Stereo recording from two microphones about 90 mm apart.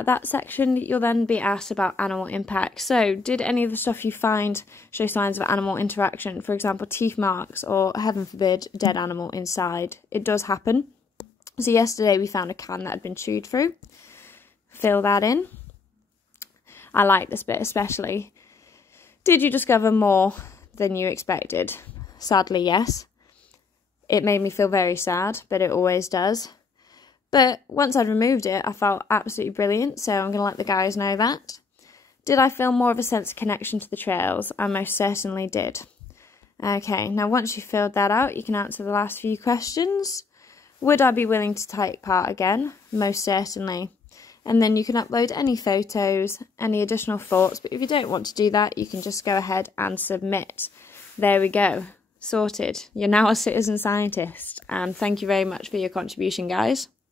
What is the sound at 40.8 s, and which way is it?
A woman's voice, 25° left (ahead or behind).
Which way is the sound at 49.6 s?
25° left (ahead or behind).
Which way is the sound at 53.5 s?
25° left (ahead or behind).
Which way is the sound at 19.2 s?
25° left (ahead or behind).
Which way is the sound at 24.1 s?
35° left (ahead or behind).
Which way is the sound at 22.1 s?
45° left (ahead or behind).